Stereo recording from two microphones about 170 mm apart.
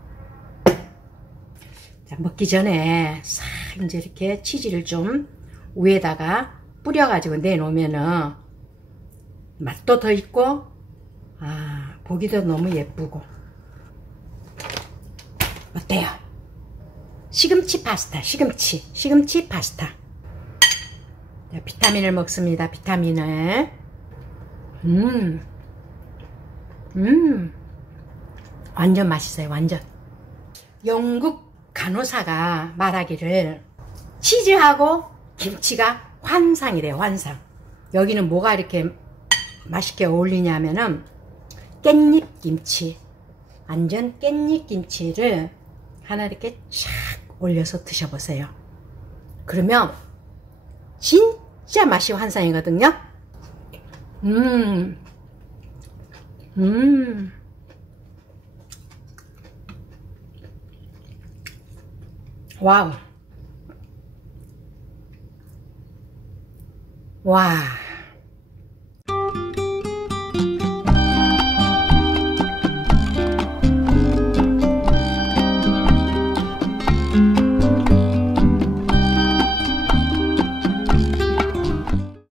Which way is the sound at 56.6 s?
20° right (ahead or behind).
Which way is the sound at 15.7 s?
25° right (ahead or behind).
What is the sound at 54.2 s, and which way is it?
Speech, 20° right (ahead or behind).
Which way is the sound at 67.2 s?
20° right (ahead or behind).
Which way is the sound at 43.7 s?
30° right (ahead or behind).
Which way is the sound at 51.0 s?
25° right (ahead or behind).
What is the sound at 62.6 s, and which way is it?
Speech, 30° right (ahead or behind).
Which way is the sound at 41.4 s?
15° right (ahead or behind).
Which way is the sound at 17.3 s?
Centre (ahead or behind).